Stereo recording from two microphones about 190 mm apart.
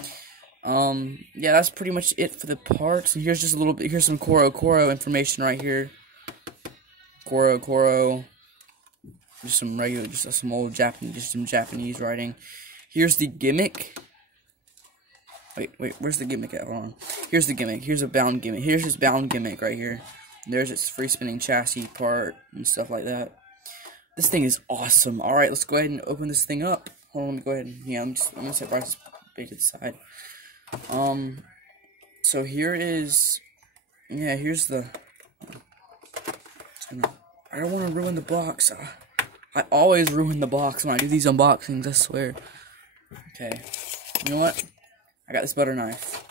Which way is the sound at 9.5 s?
50° right (ahead or behind).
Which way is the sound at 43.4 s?
50° right (ahead or behind).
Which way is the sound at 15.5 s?
50° right (ahead or behind).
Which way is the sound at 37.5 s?
55° right (ahead or behind).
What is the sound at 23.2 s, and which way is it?
Speech, 45° right (ahead or behind).